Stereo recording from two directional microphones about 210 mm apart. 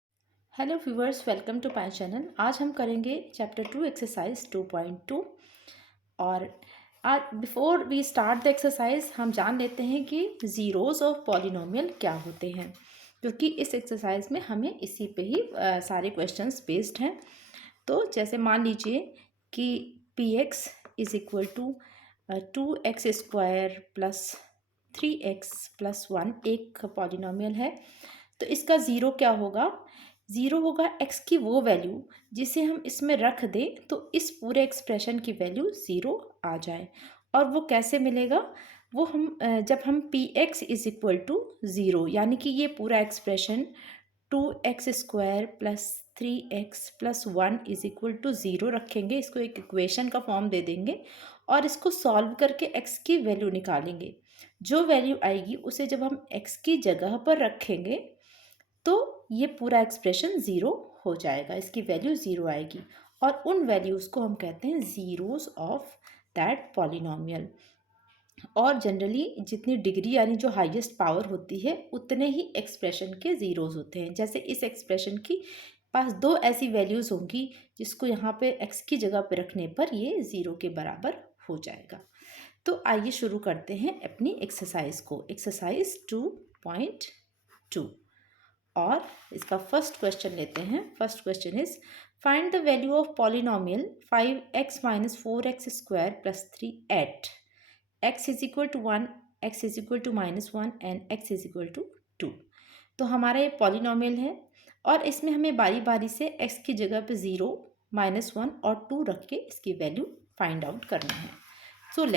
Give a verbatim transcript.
Hello viewers, welcome to my channel. आज हम करेंगे chapter two exercise two point two. और आज before we start the exercise हम जान लेते हैं कि ज़ीरोज़ ऑफ पॉलिनोमियल क्या होते हैं, क्योंकि इस एक्सरसाइज में हमें इसी पे ही आ, सारे क्वेश्चंस बेस्ड हैं। तो जैसे मान लीजिए कि P x is equal to to x square plus three x plus one एक पॉलिनोमियल है, तो इसका ज़ीरो क्या होगा? ज़ीरो होगा x की वो वैल्यू जिसे हम इसमें रख दें तो इस पूरे एक्सप्रेशन की वैल्यू ज़ीरो आ जाए। और वो कैसे मिलेगा? वो हम जब हम P x is equal to zero, यानी कि ये पूरा expression to x square plus three x plus one is equal to zero रखेंगे, इसको एक इक्वेशन का फॉर्म दे देंगे और इसको सॉल्व करके x की वैल्यू निकालेंगे। जो वैल्यू आएगी उसे जब हम x की जगह पर रखेंगे तो ये पूरा एक्सप्रेशन ज़ीरो हो जाएगा, इसकी वैल्यू ज़ीरो आएगी। और उन वैल्यूज़ को हम कहते हैं ज़ीरोज़ ऑफ दैट पॉलिनोमियल। और जनरली जितनी डिग्री यानी जो हाईएस्ट पावर होती है उतने ही एक्सप्रेशन के ज़ीरोज़ होते हैं। जैसे इस एक्सप्रेशन की पास दो ऐसी वैल्यूज़ होंगी जिसको यहाँ पे x की जगह पे रखने पर ये ज़ीरो के बराबर हो जाएगा। तो आइए शुरू करते हैं अपनी एक्सरसाइज को। एक्सरसाइज टू पॉइंट टू और इसका फर्स्ट क्वेश्चन लेते हैं। First question is find the value of polynomial five x minus four x square plus three eight x is equal to one, x is equal to minus one and x is equal to to. तो हमारा ये polynomial है और इसमें हमें बारी बारी से एक्स की जगह पे ज़ीरो, माइनस वन और टू रख के इसकी वैल्यू फाइंड आउट करना है। सो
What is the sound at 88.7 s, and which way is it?
Speech, 35° right (ahead or behind).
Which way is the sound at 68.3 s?
25° right (ahead or behind).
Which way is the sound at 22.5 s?
30° right (ahead or behind).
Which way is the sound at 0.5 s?
20° right (ahead or behind).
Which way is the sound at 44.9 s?
30° right (ahead or behind).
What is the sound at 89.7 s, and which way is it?
A woman's voice, 25° right (ahead or behind).